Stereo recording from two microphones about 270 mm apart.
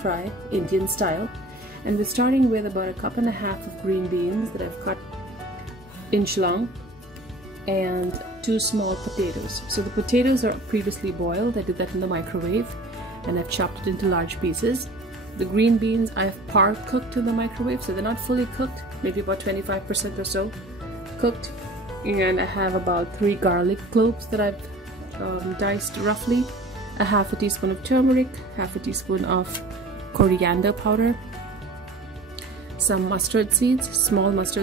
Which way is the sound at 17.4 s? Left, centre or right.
Right.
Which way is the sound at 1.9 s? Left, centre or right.
Right.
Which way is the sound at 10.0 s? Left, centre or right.
Right.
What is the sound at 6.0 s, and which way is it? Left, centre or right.
Speech, right.